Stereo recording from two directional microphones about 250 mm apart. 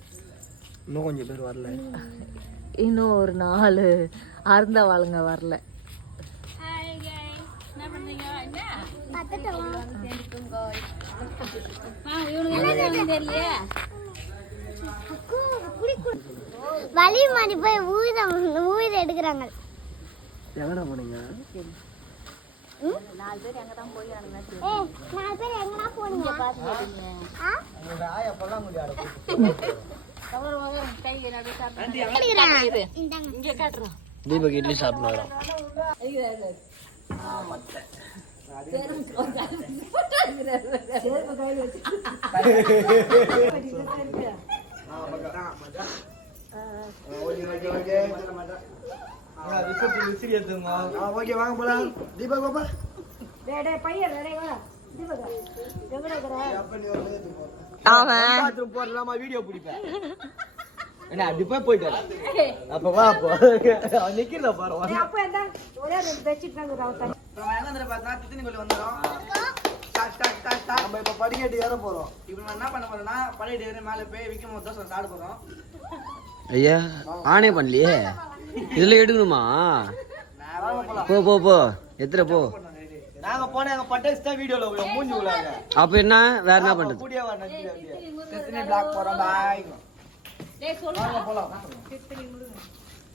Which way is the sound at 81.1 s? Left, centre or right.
Centre.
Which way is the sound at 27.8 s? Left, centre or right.
Centre.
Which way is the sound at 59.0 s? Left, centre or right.
Centre.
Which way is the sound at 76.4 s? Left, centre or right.
Centre.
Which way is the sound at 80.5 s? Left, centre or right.
Centre.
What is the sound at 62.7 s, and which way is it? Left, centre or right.
A man's voice, centre.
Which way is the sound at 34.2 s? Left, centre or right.
Centre.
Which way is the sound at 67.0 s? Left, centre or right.
Centre.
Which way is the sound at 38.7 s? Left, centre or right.
Centre.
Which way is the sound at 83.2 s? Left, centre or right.
Centre.